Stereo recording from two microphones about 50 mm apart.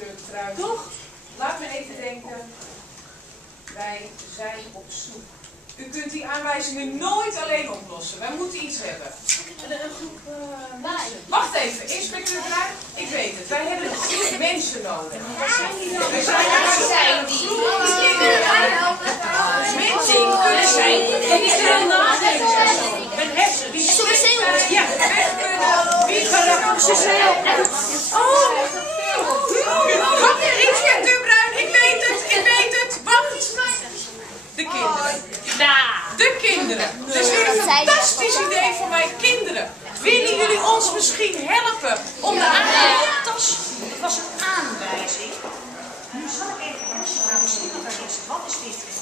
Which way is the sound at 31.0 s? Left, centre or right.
Centre.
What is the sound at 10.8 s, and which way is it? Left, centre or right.
A woman's voice, left.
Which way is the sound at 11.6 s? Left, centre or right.
Centre.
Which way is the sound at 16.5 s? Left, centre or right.
Left.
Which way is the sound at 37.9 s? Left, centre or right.
Centre.